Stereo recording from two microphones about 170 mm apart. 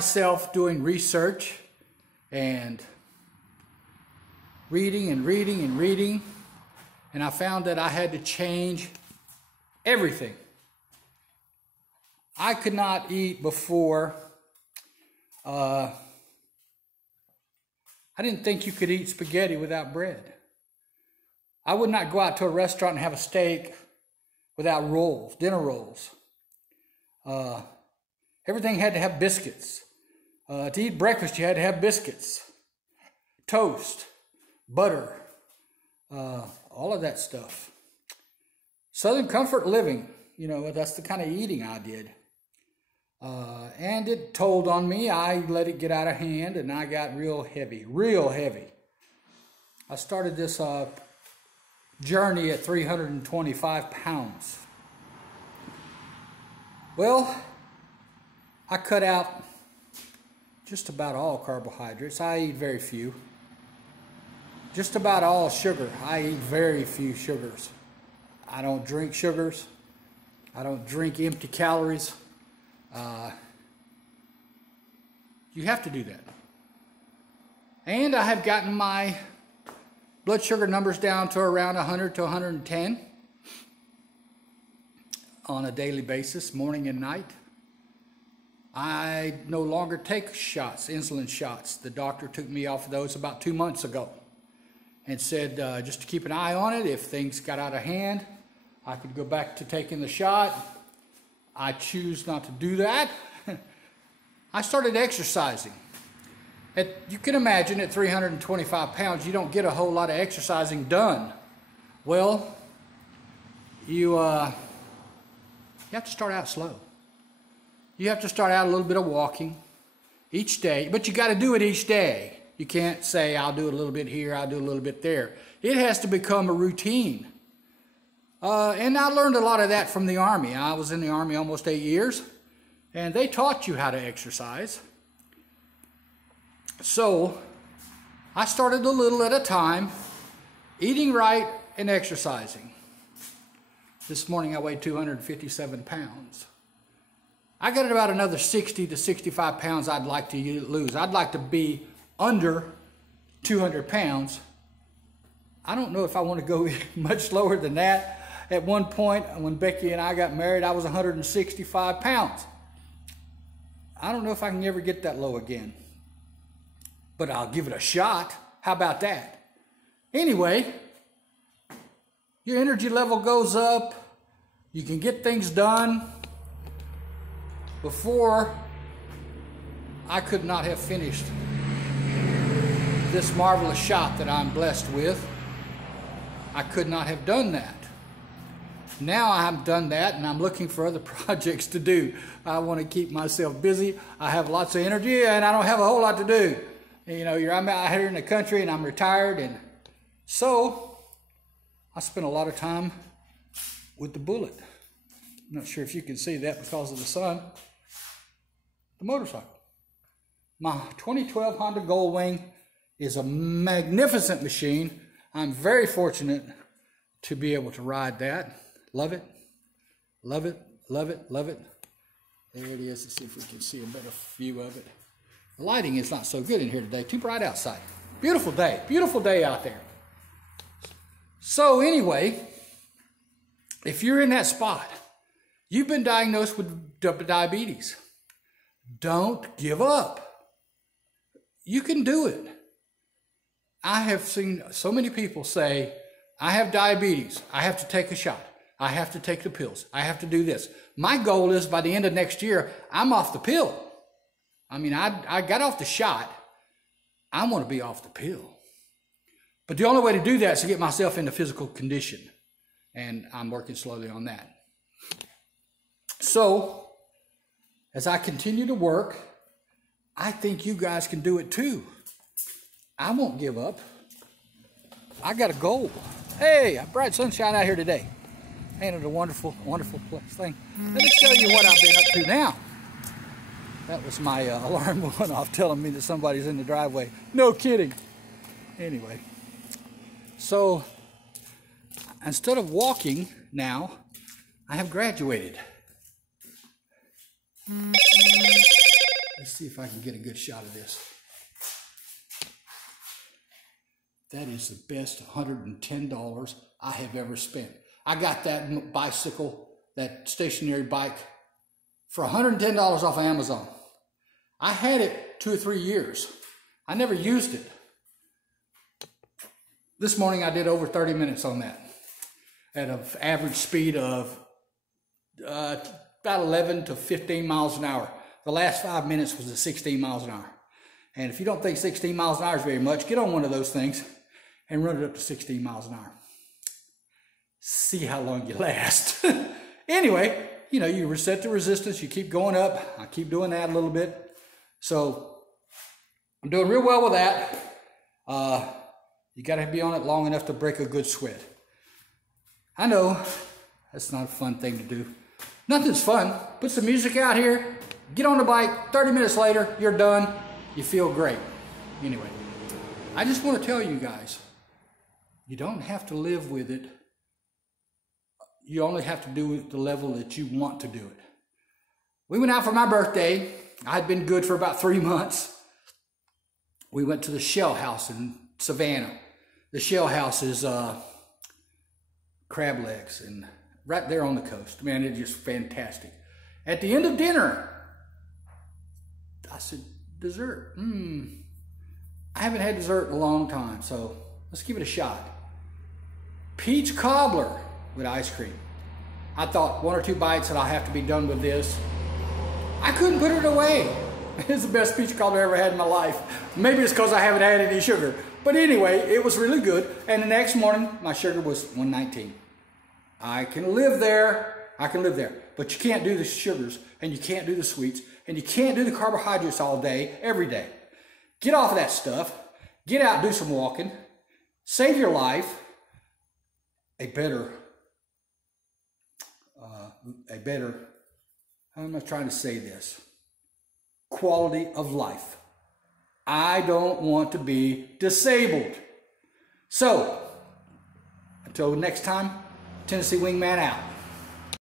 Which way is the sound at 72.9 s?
5° right (ahead or behind).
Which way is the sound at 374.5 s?
Centre (ahead or behind).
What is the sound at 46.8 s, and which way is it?
Speech, 15° right (ahead or behind).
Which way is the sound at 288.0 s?
60° right (ahead or behind).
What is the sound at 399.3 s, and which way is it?
A man's voice, 10° right (ahead or behind).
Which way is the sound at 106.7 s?
5° right (ahead or behind).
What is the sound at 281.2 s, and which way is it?
Speech, 10° right (ahead or behind).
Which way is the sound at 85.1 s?
5° right (ahead or behind).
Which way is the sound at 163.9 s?
10° right (ahead or behind).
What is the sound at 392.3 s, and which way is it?
Speech, 10° right (ahead or behind).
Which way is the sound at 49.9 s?
15° right (ahead or behind).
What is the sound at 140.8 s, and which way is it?
Speech, centre (ahead or behind).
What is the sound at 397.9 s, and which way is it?
Speech, 10° right (ahead or behind).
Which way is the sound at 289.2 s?
55° right (ahead or behind).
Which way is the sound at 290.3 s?
20° right (ahead or behind).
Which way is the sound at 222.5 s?
30° right (ahead or behind).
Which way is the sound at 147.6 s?
5° right (ahead or behind).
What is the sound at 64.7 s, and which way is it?
Speech, 15° right (ahead or behind).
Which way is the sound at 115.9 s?
5° left (ahead or behind).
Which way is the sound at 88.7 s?
5° right (ahead or behind).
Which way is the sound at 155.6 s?
10° right (ahead or behind).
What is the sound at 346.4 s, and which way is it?
Speech, centre (ahead or behind).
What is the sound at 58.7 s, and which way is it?
Speech, 15° right (ahead or behind).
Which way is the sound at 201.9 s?
10° right (ahead or behind).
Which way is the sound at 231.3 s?
Centre (ahead or behind).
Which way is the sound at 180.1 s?
5° right (ahead or behind).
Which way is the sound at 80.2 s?
5° right (ahead or behind).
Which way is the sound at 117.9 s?
5° left (ahead or behind).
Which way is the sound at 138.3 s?
Centre (ahead or behind).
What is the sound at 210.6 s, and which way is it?
Speech, 5° left (ahead or behind).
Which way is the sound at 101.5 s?
15° right (ahead or behind).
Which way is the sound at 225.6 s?
55° right (ahead or behind).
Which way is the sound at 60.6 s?
15° right (ahead or behind).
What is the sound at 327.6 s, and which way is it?
Speech, centre (ahead or behind).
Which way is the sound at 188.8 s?
5° right (ahead or behind).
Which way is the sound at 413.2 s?
10° right (ahead or behind).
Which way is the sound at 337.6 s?
10° right (ahead or behind).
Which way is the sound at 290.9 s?
40° right (ahead or behind).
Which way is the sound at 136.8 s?
Centre (ahead or behind).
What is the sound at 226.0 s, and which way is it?
Speech, 40° right (ahead or behind).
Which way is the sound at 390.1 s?
10° right (ahead or behind).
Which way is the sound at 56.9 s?
15° right (ahead or behind).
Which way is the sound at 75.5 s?
Centre (ahead or behind).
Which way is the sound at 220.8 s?
15° right (ahead or behind).